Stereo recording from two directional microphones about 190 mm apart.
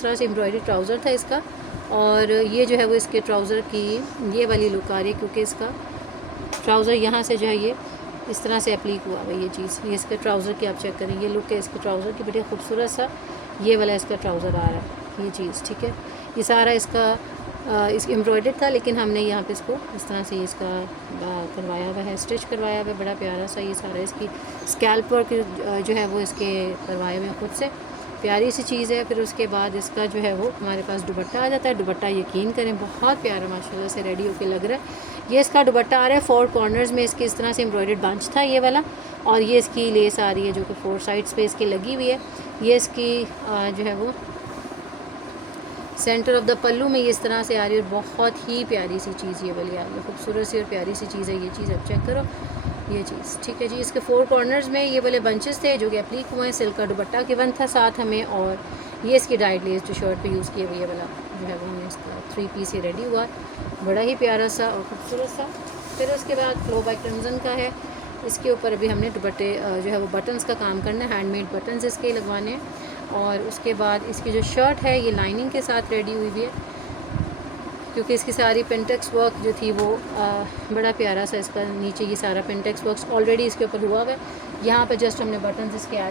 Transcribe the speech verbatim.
इस तरह से एम्ब्रॉयडरी ट्राउज़र था इसका, और ये जो है वो इसके ट्राउज़र की ये वाली लुक आ रही है, क्योंकि इसका ट्राउज़र यहाँ से जो है ये इस तरह से एप्लीक हुआ है ये चीज़। ये इसके ट्राउज़र की आप चेक करें, ये लुक है इसके ट्राउज़र की, बड़ी खूबसूरत सा ये वाला इसका ट्राउज़र आ रहा है ये चीज़, ठीक है। ये सारा इसका आ, इस एम्ब्रॉयडर्ड था, लेकिन हमने यहाँ पे इसको इस तरह से इसका करवाया हुआ है, स्टिच करवाया हुआ है, बड़ा प्यारा सा। ये सारा इसकी स्कैल्प वर्क जो है वो इसके करवाए हुए हैं खुद से, प्यारी सी चीज़ है। फिर उसके बाद इसका जो है वो हमारे पास दुपट्टा आ जाता है। दुपट्टा यकीन करें बहुत प्यारा माशाल्लाह से रेडी होके लग रहा है। ये इसका दुपट्टा आ रहा है, फोर कॉर्नर्स में इसके इस तरह से एम्ब्रॉयडर्ड बंच था ये वाला, और ये इसकी लेस आ रही है जो कि फोर साइड्स पे इसके लगी हुई है। ये इसकी जो है वो सेंटर ऑफ द पल्लू में ये इस तरह से आ रही है, और बहुत ही प्यारी सी चीज़ ये वाली आ रही है, खूबसूरत सी और प्यारी सी चीज़ है ये चीज़, आप चेक करो ये चीज़, ठीक है जी। इसके फोर कॉर्नर्स में ये वाले बंचेस थे जो कि एप्लीक हुए हैं, सिल्क का दुपट्टा गिवन था साथ हमें, और ये इसकी डाइड लेस जो शर्ट पे यूज़ किए हुए ये वाला जो है वो हमें इसका थ्री पीस ये रेडी हुआ, बड़ा ही प्यारा सा और खूबसूरत सा। फिर उसके बाद फ्लो बाय क्रिम्सन का है, इसके ऊपर अभी हमने दुपट्टे जो है वो बटन्स का काम करना है, हैंडमेड बटन्स इसके लगवाने हैं। और उसके बाद इसकी जो शर्ट है ये लाइनिंग के साथ रेडी हुई हुई है, क्योंकि इसकी सारी पेंटेक्स वर्क जो थी वो आ, बड़ा प्यारा सा इसका नीचे ये सारा पेंटेक्स वर्क ऑलरेडी इसके ऊपर हुआ हुआ है। यहाँ पर जस्ट हमने बटन्स इसके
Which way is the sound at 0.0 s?
45° right (ahead or behind).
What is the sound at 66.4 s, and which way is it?
Speech, 45° right (ahead or behind).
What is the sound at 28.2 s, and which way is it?
Speech, 50° right (ahead or behind).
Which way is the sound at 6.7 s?
40° right (ahead or behind).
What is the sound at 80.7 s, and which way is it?
Speech, 45° right (ahead or behind).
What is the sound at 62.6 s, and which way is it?
Speech, 55° right (ahead or behind).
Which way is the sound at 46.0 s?
50° right (ahead or behind).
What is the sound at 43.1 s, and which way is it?
Speech, 45° right (ahead or behind).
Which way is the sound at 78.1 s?
55° right (ahead or behind).